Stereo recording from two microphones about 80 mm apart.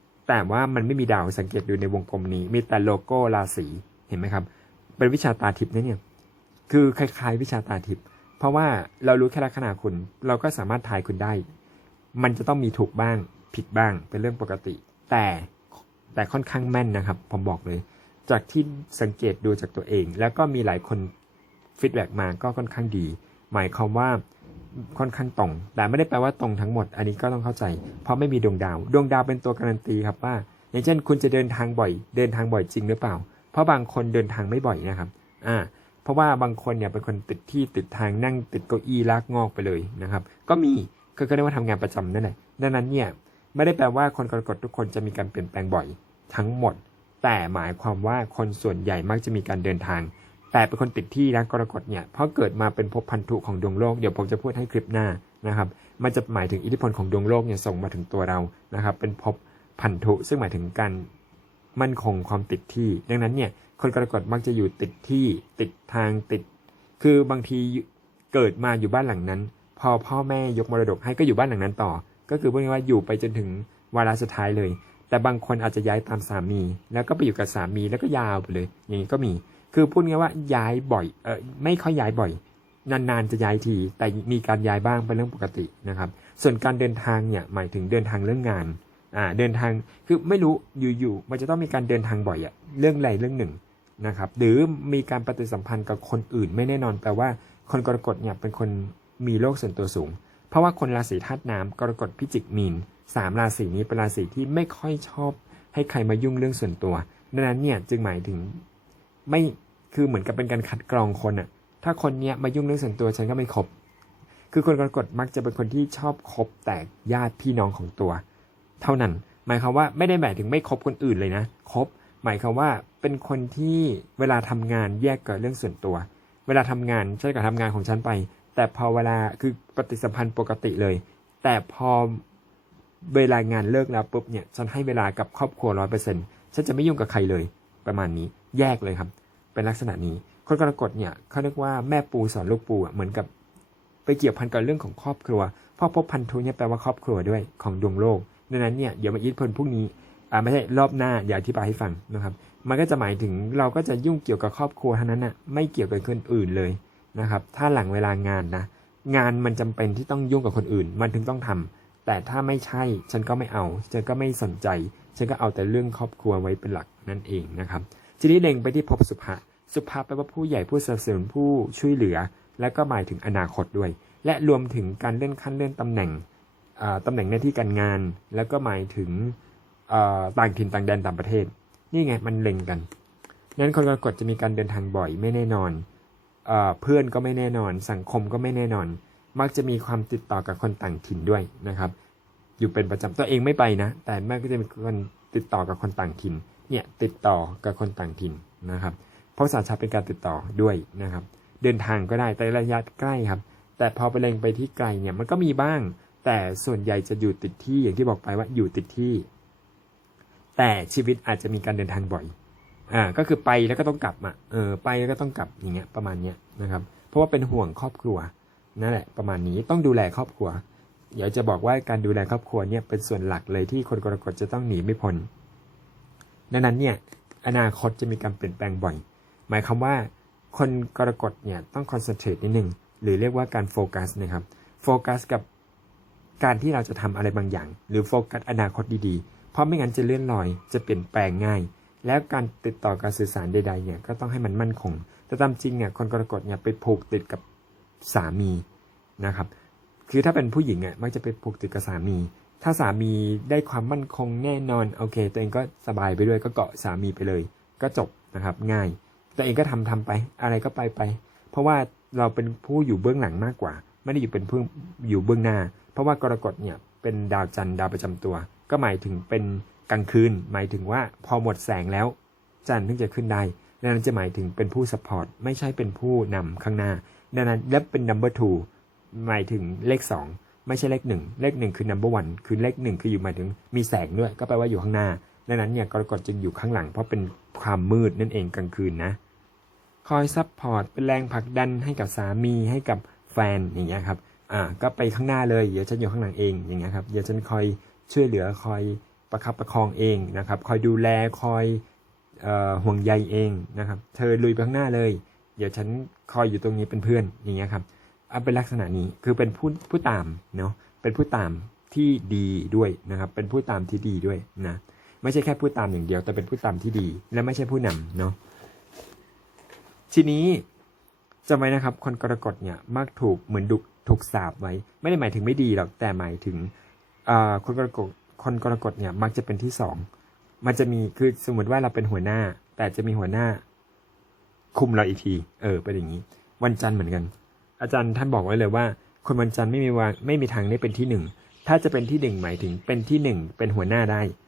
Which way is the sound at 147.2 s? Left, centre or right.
Right.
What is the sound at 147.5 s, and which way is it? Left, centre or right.
Speech, right.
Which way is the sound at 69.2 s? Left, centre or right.
Right.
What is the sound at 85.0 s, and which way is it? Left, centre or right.
Speech, right.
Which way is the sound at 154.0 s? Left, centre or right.
Right.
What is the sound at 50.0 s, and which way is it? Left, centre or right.
Speech, right.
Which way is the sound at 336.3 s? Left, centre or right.
Right.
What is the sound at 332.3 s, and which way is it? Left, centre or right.
Speech, right.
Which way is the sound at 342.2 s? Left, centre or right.
Right.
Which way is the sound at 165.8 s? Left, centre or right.
Right.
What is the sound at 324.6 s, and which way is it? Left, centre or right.
Speech, right.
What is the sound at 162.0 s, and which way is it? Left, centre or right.
Speech, right.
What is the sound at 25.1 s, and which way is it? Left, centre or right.
Speech, right.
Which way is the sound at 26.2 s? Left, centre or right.
Centre.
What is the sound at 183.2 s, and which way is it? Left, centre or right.
Computer keyboard, right.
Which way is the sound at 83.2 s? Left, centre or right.
Right.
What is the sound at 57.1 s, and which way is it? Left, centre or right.
Speech, centre.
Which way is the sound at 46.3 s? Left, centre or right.
Right.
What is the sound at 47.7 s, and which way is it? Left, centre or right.
Speech, right.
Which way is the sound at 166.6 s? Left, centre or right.
Centre.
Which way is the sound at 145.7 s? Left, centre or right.
Right.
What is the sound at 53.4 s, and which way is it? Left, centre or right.
Speech, right.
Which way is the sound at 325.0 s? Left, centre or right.
Right.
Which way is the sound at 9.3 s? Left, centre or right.
Right.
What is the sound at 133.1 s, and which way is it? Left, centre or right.
Speech, right.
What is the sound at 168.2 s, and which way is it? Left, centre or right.
Speech, right.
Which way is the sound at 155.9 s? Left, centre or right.
Right.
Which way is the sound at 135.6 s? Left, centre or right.
Right.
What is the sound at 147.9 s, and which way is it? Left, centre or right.
A man's voice, right.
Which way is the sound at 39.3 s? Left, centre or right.
Right.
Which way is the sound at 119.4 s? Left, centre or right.
Right.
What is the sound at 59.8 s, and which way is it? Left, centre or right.
Speech, right.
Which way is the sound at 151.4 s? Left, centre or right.
Right.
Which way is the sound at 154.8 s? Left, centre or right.
Right.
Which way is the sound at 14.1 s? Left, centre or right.
Right.